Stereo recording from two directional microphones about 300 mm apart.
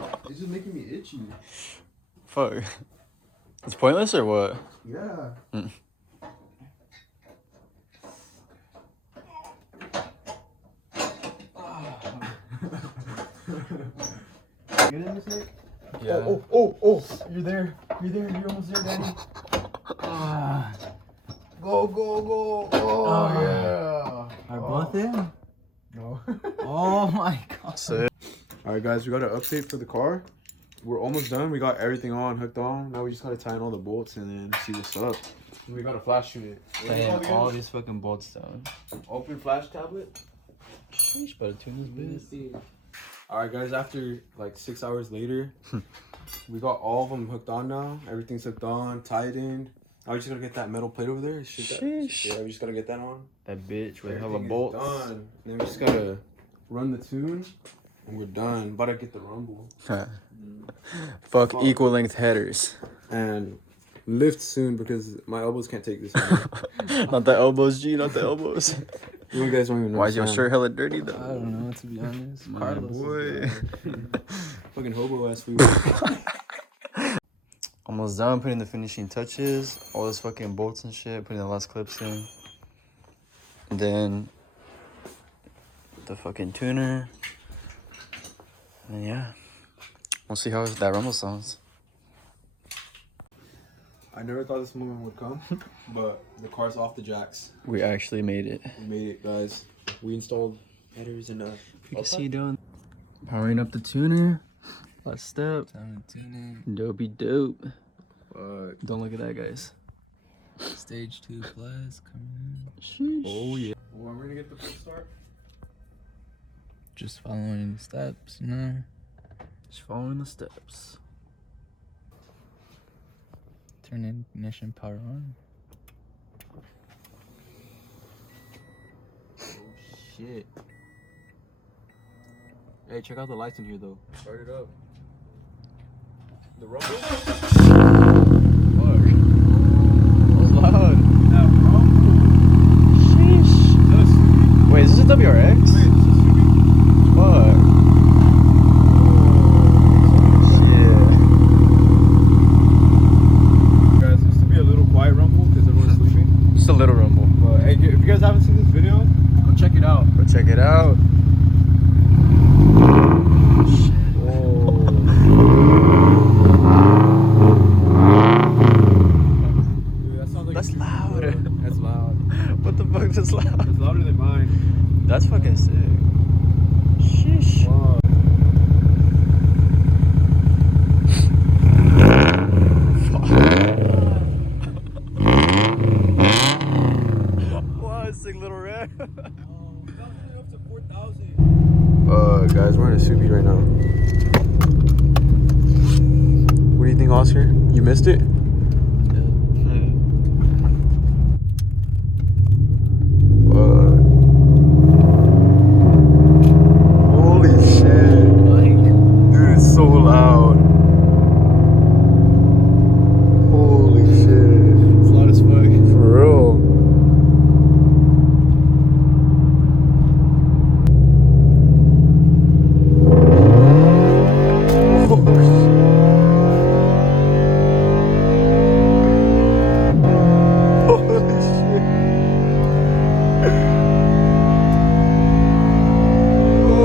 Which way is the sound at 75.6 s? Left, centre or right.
Centre.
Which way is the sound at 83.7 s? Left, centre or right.
Centre.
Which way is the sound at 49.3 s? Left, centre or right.
Right.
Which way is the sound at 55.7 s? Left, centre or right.
Right.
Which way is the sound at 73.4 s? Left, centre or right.
Centre.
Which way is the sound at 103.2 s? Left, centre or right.
Centre.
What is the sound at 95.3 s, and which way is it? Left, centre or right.
Speech, centre.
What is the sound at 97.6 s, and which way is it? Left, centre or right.
Speech, centre.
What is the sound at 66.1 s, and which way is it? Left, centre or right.
Speech, centre.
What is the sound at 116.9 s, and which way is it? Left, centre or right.
Speech, centre.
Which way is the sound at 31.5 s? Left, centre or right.
Centre.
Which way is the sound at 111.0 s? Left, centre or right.
Centre.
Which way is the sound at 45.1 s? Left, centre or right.
Right.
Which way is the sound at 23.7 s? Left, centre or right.
Centre.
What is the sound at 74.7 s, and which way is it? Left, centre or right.
Speech, right.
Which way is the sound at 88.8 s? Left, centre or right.
Centre.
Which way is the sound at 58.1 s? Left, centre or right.
Right.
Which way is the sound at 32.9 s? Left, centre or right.
Centre.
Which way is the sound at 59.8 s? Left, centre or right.
Centre.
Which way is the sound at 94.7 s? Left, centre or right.
Left.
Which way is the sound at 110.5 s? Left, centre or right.
Centre.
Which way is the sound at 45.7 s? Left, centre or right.
Centre.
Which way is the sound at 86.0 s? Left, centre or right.
Centre.